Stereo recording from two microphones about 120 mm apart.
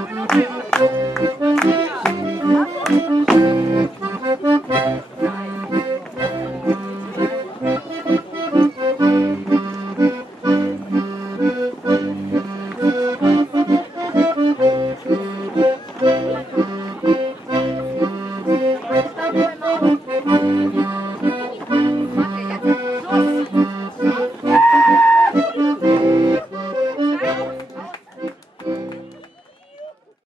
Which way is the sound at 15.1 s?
40° right (ahead or behind).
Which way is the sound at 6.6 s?
20° right (ahead or behind).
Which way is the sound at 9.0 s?
25° right (ahead or behind).